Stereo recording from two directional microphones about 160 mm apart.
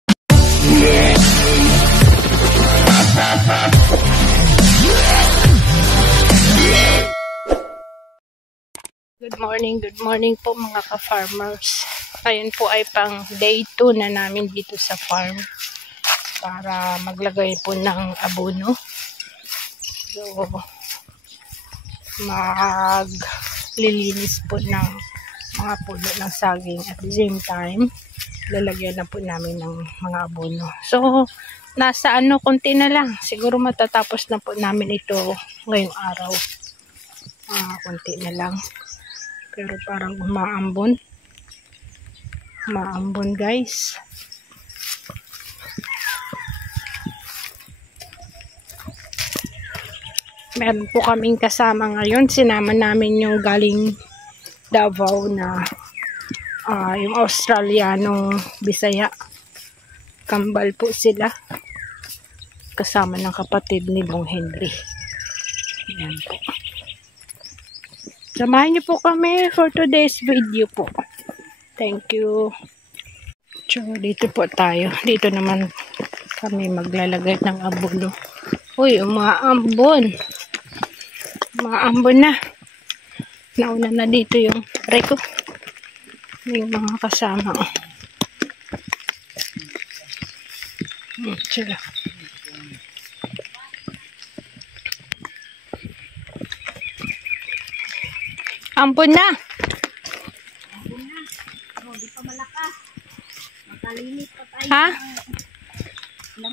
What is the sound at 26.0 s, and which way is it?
Speech, 5° left (ahead or behind).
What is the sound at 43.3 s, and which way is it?
Speech, 5° left (ahead or behind).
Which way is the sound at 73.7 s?
5° left (ahead or behind).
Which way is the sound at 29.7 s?
15° left (ahead or behind).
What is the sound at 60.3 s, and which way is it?
Speech, 10° left (ahead or behind).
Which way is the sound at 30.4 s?
10° left (ahead or behind).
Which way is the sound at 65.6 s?
50° right (ahead or behind).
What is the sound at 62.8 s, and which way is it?
Speech, 15° left (ahead or behind).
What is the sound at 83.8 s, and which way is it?
Speech, 5° left (ahead or behind).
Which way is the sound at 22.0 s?
15° left (ahead or behind).